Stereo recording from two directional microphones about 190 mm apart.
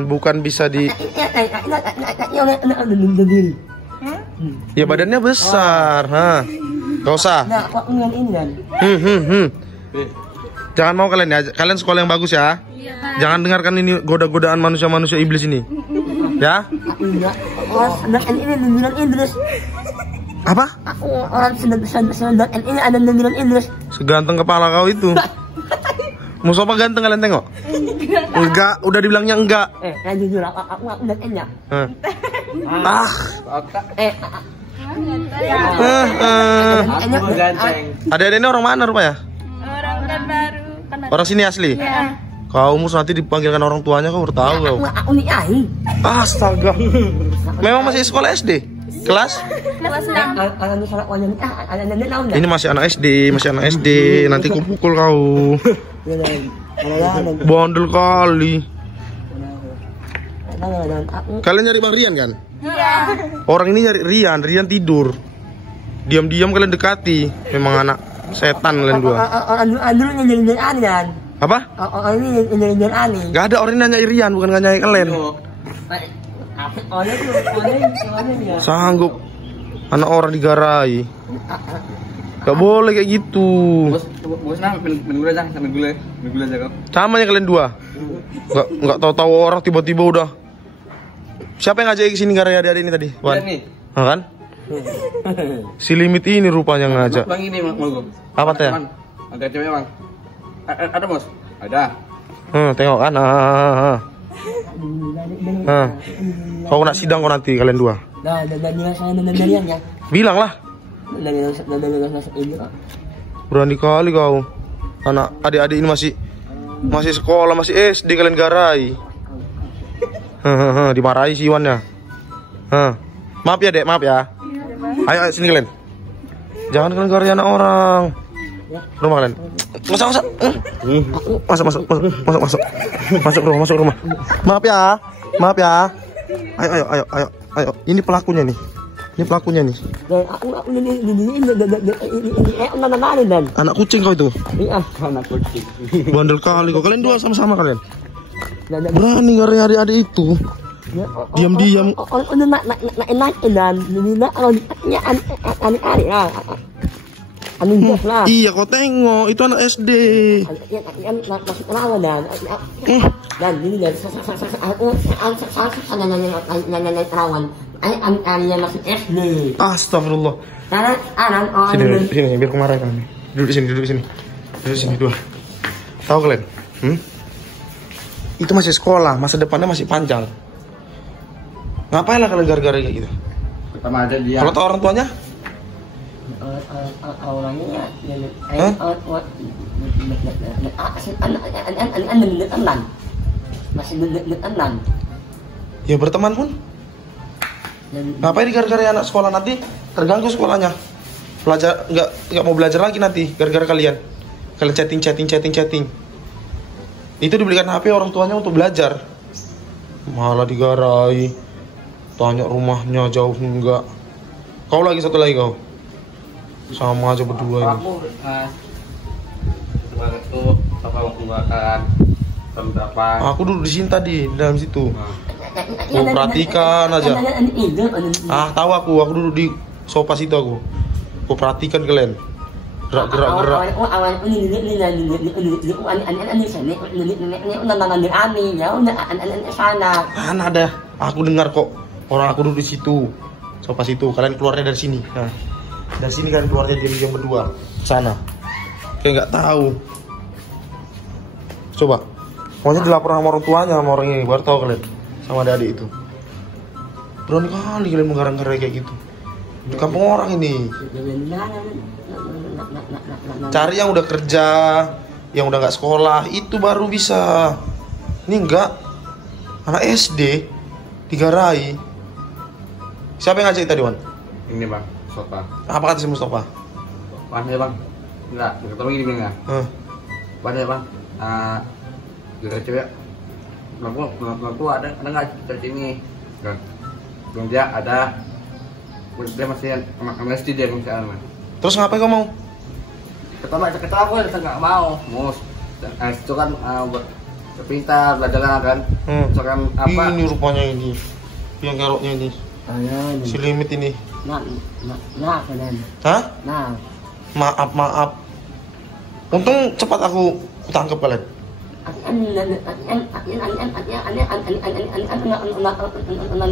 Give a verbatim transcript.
Bukan bisa di... Ya badannya besar, ha. Gak usah. Hmm, hmm, hmm. Jangan mau kalian ya. Kalian sekolah yang bagus ya. Jangan dengarkan ini goda-godaan manusia-manusia iblis ini. Ya? Apa? Orang ini ada negara Inggris. Seganteng kepala kau itu. Mustafa ganteng kalian tengok? Enggak, udah dibilangnya enggak. Eh, jujur aku aku udah enak. Ah. Eh. Adik-adik ini orang mana rupanya? Orang Pekanbaru. Orang sini asli? Iya. Kau mus nanti dipanggilkan orang tuanya kau baru tahu kau. Aku nih ai. Astaga. Memang masih sekolah S D? Kelas? Kelas enam. Ini masih anak S D, masih anak S D. Nanti ku pukul kau. Bondel kali. Kalian nyari Bang Rian kan? Iya. Orang ini nyari Rian, Rian tidur. Diam-diam kalian dekati. Memang anak setan kalian dua. Orang dulu nyari Rian. Apa? Orang ini nyari Rian. Gak ada, orang ini nanya Rian, bukan nyari kalian. Sanggup anak orang digarai. Gak boleh kayak gitu. Bos, bos nah, minum gula aja, sambil gula, minum gula aja kau. Sama ya kalian dua. Gak nggak tahu-tahu orang tiba-tiba udah. Siapa yang ngajak ke sini gara-gara adik-adik ini tadi? Wan. Iya nih. Nah, kan? Si limit ini rupanya ngajak. Bang ini mau gue. Apa teh? Ada cewek bang. Ada bos? Ada. Hmm, tengok kan. Ah. Nah, kau nak sidang kau nanti kalian dua. Nah, dan saya dan Rian ya. Bilang lah. Berani kali kau. Anak adik-adik ini masih masih sekolah, masih S D kalian garai. Hehehe, dimarahi si Iwan ya. Hah. Maaf ya, Dek, maaf ya. Ayo, ayo sini kalian. Jangan kalian garai anak orang. Rumah kalian. Masuk, masuk. Masuk, masuk, masuk, masuk, masuk. Masuk rumah, masuk rumah. Maaf ya. Maaf ya. Ayo, ayo, ayo, ayo, ayo. Ini pelakunya nih. Ini pelakunya nih. Anak kucing kau itu. Iya, anak kucing. Bandel kali kau. Kalian dua sama-sama kalian. Berani ngari adik-adik itu. Diam-diam. Iya, kau tengok itu anak S D. Dan ini dari astagfirullah. Sini, sini, biar kemarin kami. Duduk di sini, duduk di sini, duduk di sini dua. Tahu kalian? Hmm? Itu masih sekolah, masa depannya masih panjang. Ngapain lah kalau gara-gara kayak gitu? Pertama aja dia. Kalau orang tuanya? Awalnya ya masih tenan. Ya berteman pun. Ngapain gara-gara anak sekolah nanti terganggu sekolahnya? Belajar nggak nggak mau belajar lagi nanti gara-gara kalian. Kalian chatting chatting chatting chatting. Itu dibelikan H P orang tuanya untuk belajar. Malah digarai. Tanya rumahnya jauh enggak. Kau lagi satu lagi kau. Sama aja berdua ini. Kemarin tuh apa waktu makan jam berapa? Aku duduk di sini tadi di dalam situ. Aku perhatikan aja. Ah tahu aku, aku duduk di sofa situ aku. Aku perhatikan kalian. Gerak-gerak gerak. Mana ada? Aku dengar kok. Orang aku duduk di situ. Sofa situ. Kalian keluarnya dari sini. Nah. Dari sini kan keluarnya jadi yang berdua sana. Kayak nggak tahu. Coba, pokoknya dilaporin sama orang tuanya sama orang ini, baru tahu kalian sama adik-adik itu. Berani kali kalian menggarang-garang kayak gitu. Di kampung orang ini. Cari yang udah kerja, yang udah nggak sekolah, itu baru bisa. Ini enggak. Anak S D digarai. Siapa yang ngajak tadi, Wan? Ini bang. Mustafa. Apa kata si Mustafa? Wan ya bang, enggak, ketemu gini bilang nggak? Hmm. Wan ya bang, uh, gara cewek, belum belum tua ada ada nggak cewek ini? Kan, belum dia ada, dia masih sama S D dia misalnya. Terus ngapain kau mau? Ketemu aja ketemu aku saya nggak mau, mus, itu kan uh, buat pintar belajar kan, hmm. Misalkan apa? Ini rupanya ini, yang keroknya ini, ah, si limit ini. Maaf, maaf, maaf, hah? Maaf. Maaf, maaf. Untung cepat aku tangkap kalian.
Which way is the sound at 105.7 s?
10° left (ahead or behind).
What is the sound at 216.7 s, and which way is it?
Speech, centre (ahead or behind).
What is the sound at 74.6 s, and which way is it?
A woman's voice, 10° left (ahead or behind).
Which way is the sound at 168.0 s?
25° left (ahead or behind).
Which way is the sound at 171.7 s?
10° right (ahead or behind).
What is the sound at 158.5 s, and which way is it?
A man's voice, 40° left (ahead or behind).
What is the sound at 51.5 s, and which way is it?
Speech, centre (ahead or behind).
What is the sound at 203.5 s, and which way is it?
Speech, centre (ahead or behind).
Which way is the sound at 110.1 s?
10° left (ahead or behind).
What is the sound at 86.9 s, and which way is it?
A woman's voice, 5° left (ahead or behind).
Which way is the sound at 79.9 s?
5° left (ahead or behind).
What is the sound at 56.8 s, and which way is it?
Speech, 20° left (ahead or behind).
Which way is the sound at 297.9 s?
20° left (ahead or behind).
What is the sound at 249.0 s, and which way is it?
Speech, 35° left (ahead or behind).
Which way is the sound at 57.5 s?
5° left (ahead or behind).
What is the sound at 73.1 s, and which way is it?
A man's voice, centre (ahead or behind).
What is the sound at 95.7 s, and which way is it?
A man's voice, 10° left (ahead or behind).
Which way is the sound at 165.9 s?
10° left (ahead or behind).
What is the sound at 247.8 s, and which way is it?
Speech, 30° left (ahead or behind).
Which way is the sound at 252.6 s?
15° left (ahead or behind).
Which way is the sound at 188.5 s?
Centre (ahead or behind).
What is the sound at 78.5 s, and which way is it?
A man's voice, 10° right (ahead or behind).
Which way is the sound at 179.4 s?
Centre (ahead or behind).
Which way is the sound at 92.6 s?
15° right (ahead or behind).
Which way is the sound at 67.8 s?
5° left (ahead or behind).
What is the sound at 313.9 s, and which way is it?
Speech, 10° left (ahead or behind).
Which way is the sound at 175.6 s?
Centre (ahead or behind).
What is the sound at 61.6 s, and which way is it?
A man's voice, 25° right (ahead or behind).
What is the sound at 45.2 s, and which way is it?
Dog, centre (ahead or behind).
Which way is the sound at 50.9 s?
15° left (ahead or behind).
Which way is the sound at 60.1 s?
Centre (ahead or behind).